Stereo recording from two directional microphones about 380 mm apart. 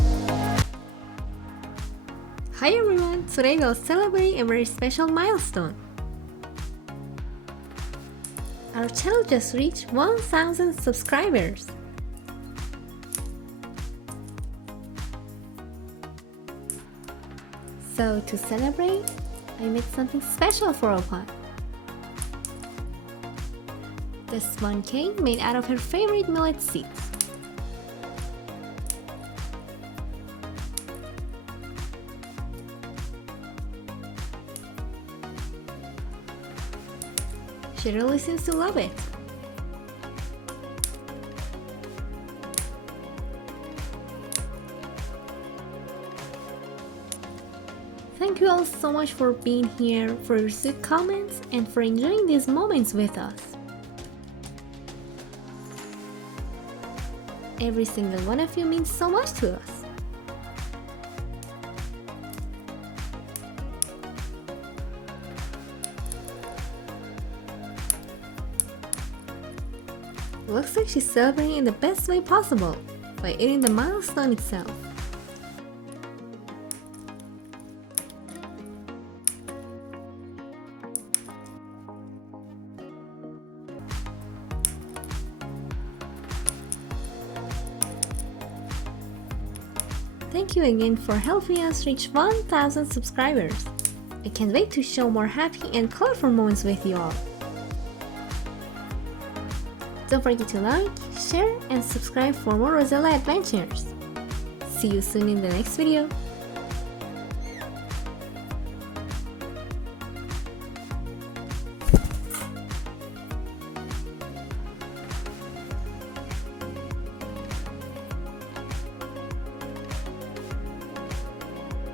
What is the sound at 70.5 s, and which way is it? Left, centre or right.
Speech, left.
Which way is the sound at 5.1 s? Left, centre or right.
Left.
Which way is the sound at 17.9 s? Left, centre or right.
Left.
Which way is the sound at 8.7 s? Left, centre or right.
Left.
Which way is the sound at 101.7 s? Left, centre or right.
Left.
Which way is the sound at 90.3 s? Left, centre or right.
Left.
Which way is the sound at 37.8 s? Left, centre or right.
Left.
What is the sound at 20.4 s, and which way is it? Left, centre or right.
A child's voice, left.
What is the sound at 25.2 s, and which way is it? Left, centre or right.
A child's voice, left.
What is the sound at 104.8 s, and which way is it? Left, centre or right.
Speech, left.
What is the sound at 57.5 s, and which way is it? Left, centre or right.
A woman's voice, left.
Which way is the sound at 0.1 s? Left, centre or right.
Centre.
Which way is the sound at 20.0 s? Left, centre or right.
Left.